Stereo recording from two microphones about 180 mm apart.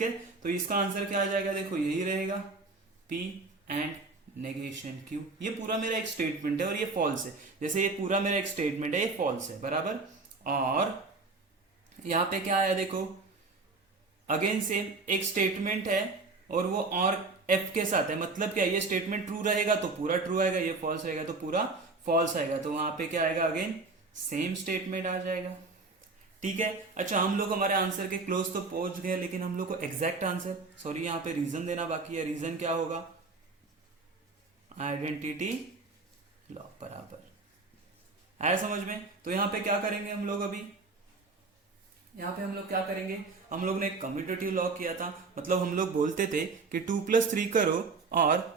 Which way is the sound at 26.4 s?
45° right (ahead or behind).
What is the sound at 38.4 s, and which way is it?
A man's voice, 45° right (ahead or behind).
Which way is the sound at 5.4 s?
45° right (ahead or behind).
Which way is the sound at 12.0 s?
45° right (ahead or behind).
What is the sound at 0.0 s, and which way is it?
Speech, 50° right (ahead or behind).